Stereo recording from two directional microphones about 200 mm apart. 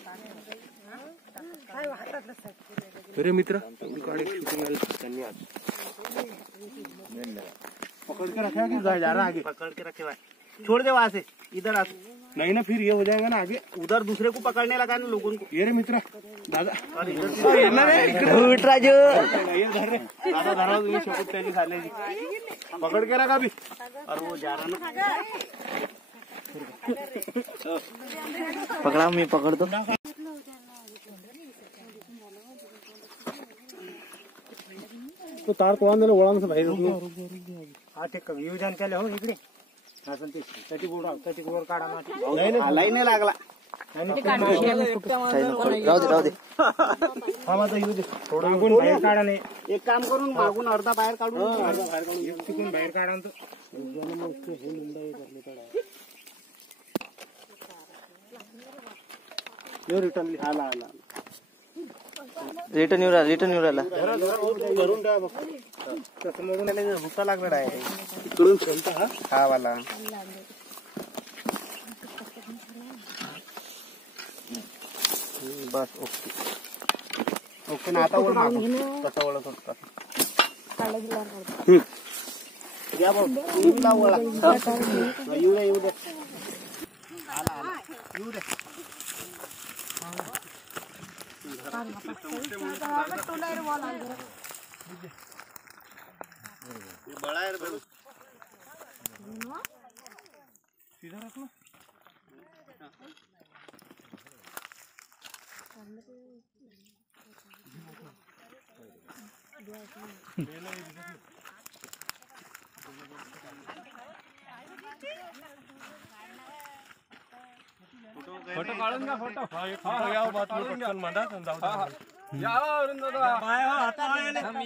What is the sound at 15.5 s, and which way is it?
Speech, 50° left (ahead or behind).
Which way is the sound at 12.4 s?
40° left (ahead or behind).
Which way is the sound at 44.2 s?
10° right (ahead or behind).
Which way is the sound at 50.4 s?
10° left (ahead or behind).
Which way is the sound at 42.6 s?
25° right (ahead or behind).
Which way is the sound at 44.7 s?
30° right (ahead or behind).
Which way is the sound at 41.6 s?
20° left (ahead or behind).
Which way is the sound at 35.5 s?
50° left (ahead or behind).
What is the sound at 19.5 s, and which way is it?
Speech, 40° left (ahead or behind).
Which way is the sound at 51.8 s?
45° left (ahead or behind).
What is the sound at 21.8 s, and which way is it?
Speech, 5° left (ahead or behind).